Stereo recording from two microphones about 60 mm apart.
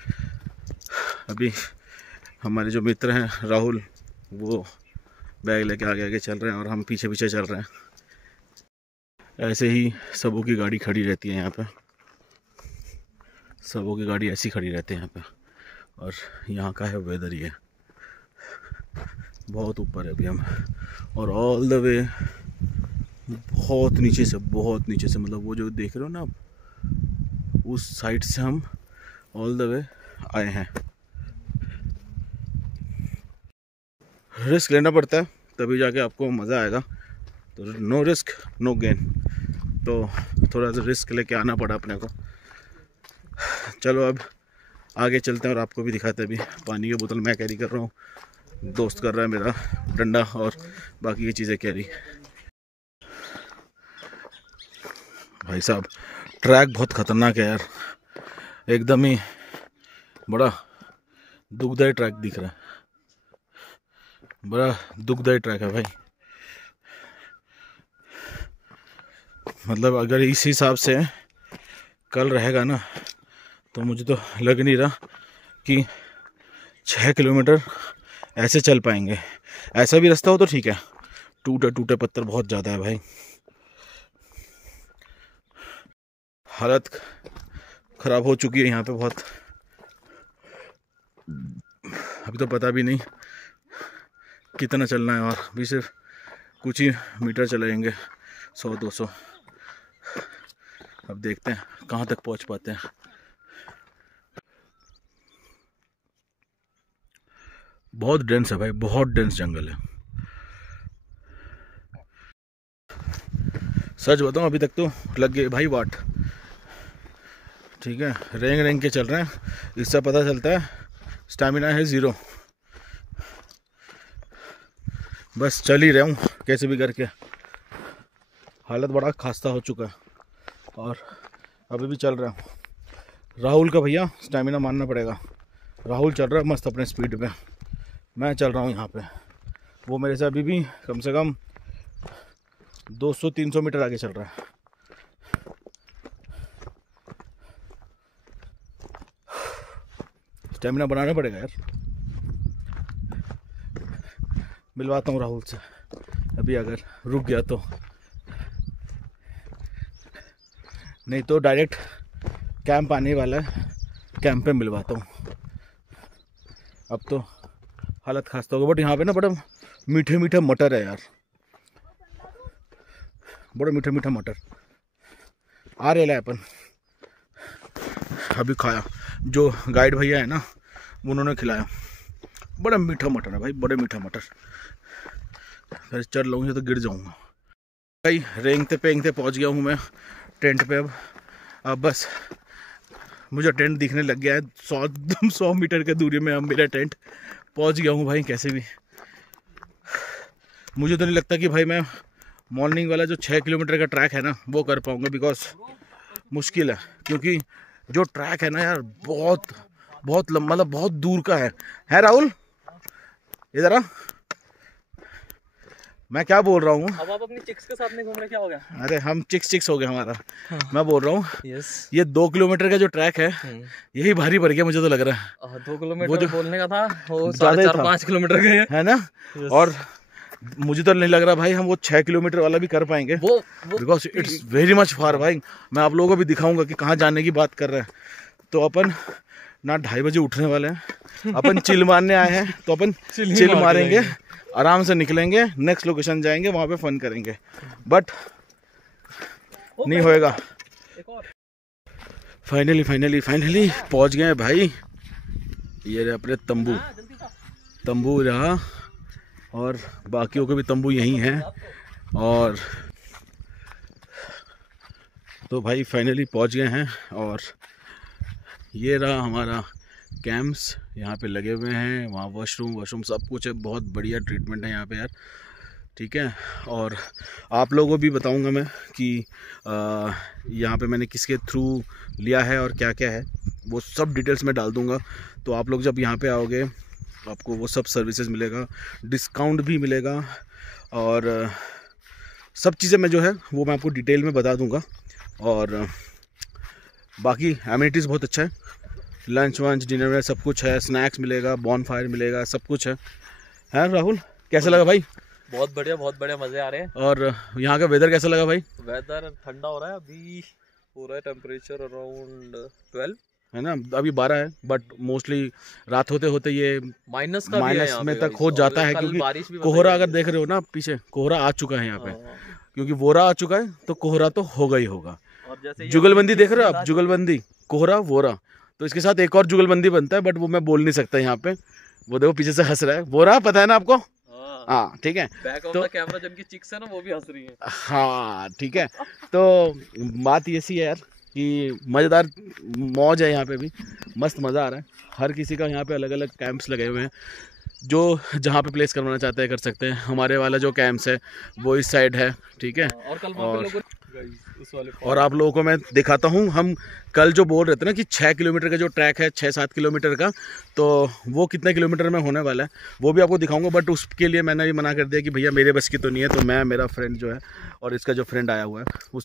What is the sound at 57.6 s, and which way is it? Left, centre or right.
Speech, right.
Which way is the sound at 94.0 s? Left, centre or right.
Centre.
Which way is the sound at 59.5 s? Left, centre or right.
Centre.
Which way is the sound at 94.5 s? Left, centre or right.
Centre.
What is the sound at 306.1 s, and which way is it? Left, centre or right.
Speech, right.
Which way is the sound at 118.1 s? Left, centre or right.
Centre.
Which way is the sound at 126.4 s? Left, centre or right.
Centre.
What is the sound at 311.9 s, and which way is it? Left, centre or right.
Speech, left.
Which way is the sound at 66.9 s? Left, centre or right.
Centre.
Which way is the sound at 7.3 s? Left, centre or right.
Centre.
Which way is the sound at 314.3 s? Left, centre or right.
Centre.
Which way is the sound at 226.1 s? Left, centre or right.
Centre.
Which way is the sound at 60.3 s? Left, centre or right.
Centre.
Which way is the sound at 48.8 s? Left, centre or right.
Right.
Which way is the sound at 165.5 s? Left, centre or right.
Centre.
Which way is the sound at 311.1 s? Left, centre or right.
Right.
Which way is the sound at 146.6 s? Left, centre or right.
Left.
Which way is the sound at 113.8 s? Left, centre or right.
Centre.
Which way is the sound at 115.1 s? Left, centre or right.
Centre.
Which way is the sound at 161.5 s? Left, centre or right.
Centre.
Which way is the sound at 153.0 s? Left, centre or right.
Left.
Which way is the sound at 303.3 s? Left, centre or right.
Centre.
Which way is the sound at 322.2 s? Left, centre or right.
Left.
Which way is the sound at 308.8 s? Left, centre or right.
Right.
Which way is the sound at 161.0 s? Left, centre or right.
Centre.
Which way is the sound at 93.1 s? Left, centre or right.
Right.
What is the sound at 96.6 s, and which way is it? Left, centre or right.
Speech, right.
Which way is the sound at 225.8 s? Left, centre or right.
Right.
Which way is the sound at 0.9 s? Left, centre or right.
Centre.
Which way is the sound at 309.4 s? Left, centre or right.
Right.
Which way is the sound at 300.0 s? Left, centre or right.
Centre.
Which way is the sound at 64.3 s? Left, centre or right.
Centre.